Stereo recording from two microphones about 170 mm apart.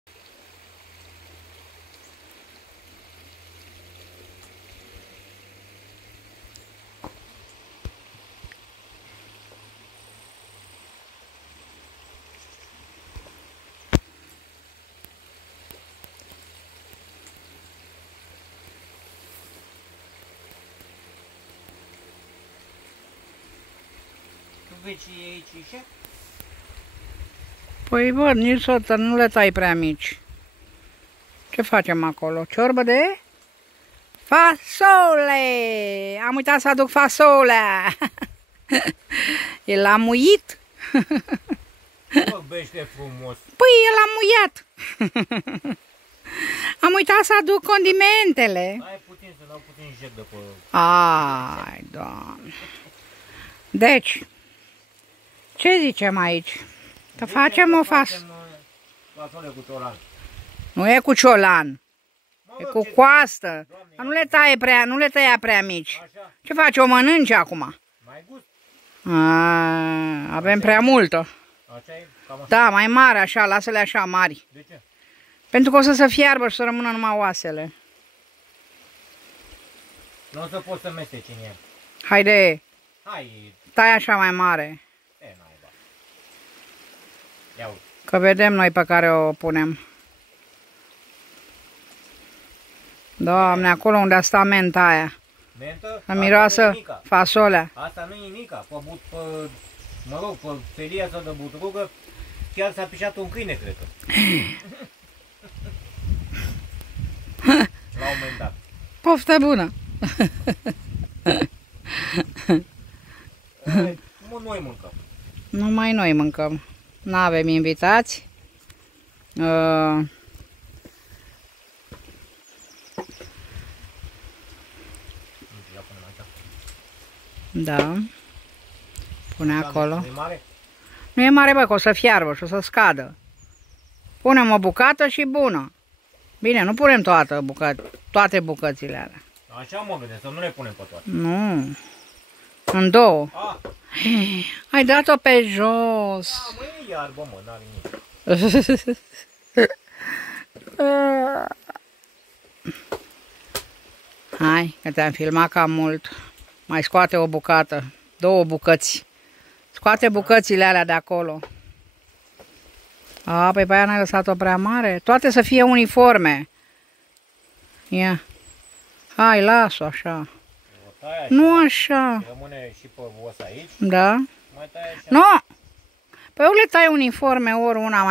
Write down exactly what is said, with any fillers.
Păi văd, Nilsă, nu le tai prea mici. Ce facem acolo? Ciorbă de fasole! Am uitat să aduc fasolea! El a muit! Vorbește frumos! Păi el a muiat! Am uitat să aduc condimentele! Ai puțin, să dau puțin jet de pe... Ai, Doamne! Deci, ce zicem aici? Că de facem o fas... fasole cu ciolan. Nu e cu ciolan. Mă, e cu coastă. Doamne, nu le taie prea, nu le tăia prea mici. Așa. Ce faci? O mănânci acum? Mai gust. A, avem așa prea e. multă. Așa e? Cam așa. Da, mai mare așa, lasă-le așa mari. De ce? Pentru că o să se fiarbă și să rămână numai oasele. Nu o să poți să mesteci în el. Haide. Hai. Tai așa mai mare. E, naiba. Ia uite. Că vedem noi pe care o punem. Doamne, acolo unde a stat menta aia. Mentă? Să miroasă fasolea. Asta nu e nimica. Pe, pe, mă rog, pe felia asta de butrugă chiar s-a pișat un câine, cred că. La un moment dat. Poftă bună! Noi mâncăm. Numai noi mâncăm. N-avem invitați. Uh... Da. Pune acolo. Nu e mare? Nu e mare, bă, că o să fiarbă și o să scadă. Punem o bucată și bună. Bine, nu punem toată bucăt, toate bucățile alea. Așa mă gândesc, să nu le punem pe toate. Nu. În două. Ah. Ai dat-o pe jos. Da, mă, e iarbă, mă, n-are nimic. Hai, că te-am filmat cam mult. Mai scoate o bucată. Două bucăți. Scoate bucățile alea de acolo. A, păi pe aia n-ai lăsat-o prea mare. Toate să fie uniforme. Ia. Hai, las-o așa. Nu așa. Rămâne și pe os aici. Da. Mai tai așa. Nu! Păi eu le tai uniforme ori una mai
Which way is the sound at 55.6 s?
10° left (ahead or behind).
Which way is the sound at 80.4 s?
15° right (ahead or behind).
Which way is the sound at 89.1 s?
5° left (ahead or behind).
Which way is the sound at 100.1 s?
Centre (ahead or behind).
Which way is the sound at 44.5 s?
Centre (ahead or behind).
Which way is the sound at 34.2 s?
Centre (ahead or behind).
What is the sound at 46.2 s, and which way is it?
Speech, 5° right (ahead or behind).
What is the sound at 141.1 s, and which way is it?
Speech, 10° left (ahead or behind).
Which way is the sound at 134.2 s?
5° left (ahead or behind).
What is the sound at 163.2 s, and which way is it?
Speech, 5° left (ahead or behind).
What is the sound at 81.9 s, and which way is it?
Speech, 10° left (ahead or behind).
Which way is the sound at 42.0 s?
5° right (ahead or behind).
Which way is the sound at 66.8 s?
5° left (ahead or behind).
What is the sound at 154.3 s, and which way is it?
Speech, 5° right (ahead or behind).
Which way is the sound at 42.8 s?
10° right (ahead or behind).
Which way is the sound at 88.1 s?
10° left (ahead or behind).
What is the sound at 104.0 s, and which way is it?
Speech, 15° left (ahead or behind).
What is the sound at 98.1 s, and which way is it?
Speech, 10° right (ahead or behind).